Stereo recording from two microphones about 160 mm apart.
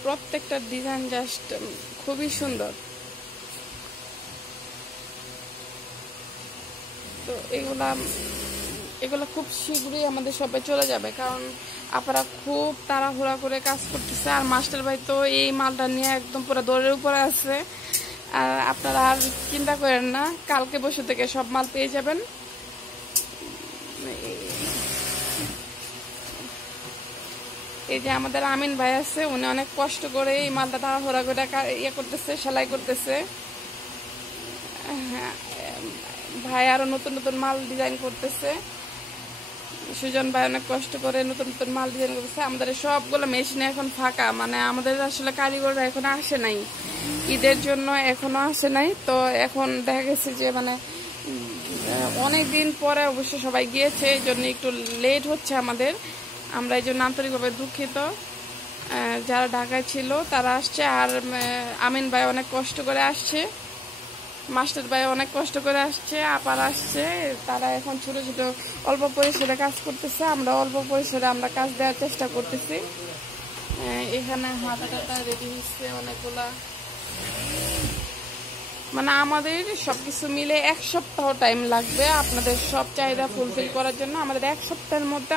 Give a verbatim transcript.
প্রত্যেকটা design just খুবই সুন্দর। তো এগুলা এগুলো খুব শীঘ্রই আমাদের শপে চলে যাবে, কারণ আপনারা খুব তাড়াহুড়া করে কাজ করতেছে। আর মাস্টার ভাই তো এই মালটা নিয়ে একদম পুরো দৌড়ের উপরে আছে। আর আপনারা আর চিন্তা করেন না, কালকে বসে থেকে সব মাল পেয়ে যাবেন। এই যে আমাদের আমিন ভাই আছে, উনি অনেক কষ্ট করে এই মালটা তাড়াহুড়া করে ইয়ে করতেছে, সেলাই করতেছে। ভাই আরো নতুন নতুন মাল ডিজাইন করতেছে। সুজন ভাই অনেক কষ্ট করে নতুন নতুন মাল ডিজাইন করতেছে। আমাদের সবগুলো মেশিনে এখন ফাঁকা, মানে আমাদের আসলে কারিগররা এখন আসে নাই, ঈদের জন্য এখনো আসে নাই। তো এখন দেখা গেছে যে মানে অনেক দিন পরে অবশ্য সবাই গিয়েছে, এই জন্য একটু লেট হচ্ছে আমাদের। আমরা এই জন্য আন্তরিকভাবে দুঃখিত। যারা ঢাকায় ছিল তারা আসছে, আর আমিন ভাই অনেক কষ্ট করে আসছে, মাস্টার ভাই অনেক কষ্ট করে আসছে, আপার আসছে। তারা এখন ছোট ছোট অল্প পরিসরে কাজ করতেছে, আমরা অল্প পরিসরে আমরা কাজ দেওয়ার চেষ্টা করতেছি। এখানে হাতা টাতা রেডি হচ্ছে অনেকগুলা, মানে আমাদের সবকিছু মিলে এক সপ্তাহ টাইম লাগবে আপনাদের সব চাহিদা ফুলফিল করার জন্য। আমাদের এক সপ্তাহের মধ্যে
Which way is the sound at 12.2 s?
10° left (ahead or behind).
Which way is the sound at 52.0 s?
20° right (ahead or behind).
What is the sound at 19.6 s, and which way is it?
Speech, centre (ahead or behind).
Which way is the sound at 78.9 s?
10° right (ahead or behind).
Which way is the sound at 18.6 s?
15° right (ahead or behind).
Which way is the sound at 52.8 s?
10° right (ahead or behind).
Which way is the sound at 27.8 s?
5° left (ahead or behind).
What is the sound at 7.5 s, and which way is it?
Speech, 5° right (ahead or behind).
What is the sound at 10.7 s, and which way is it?
Speech, 5° right (ahead or behind).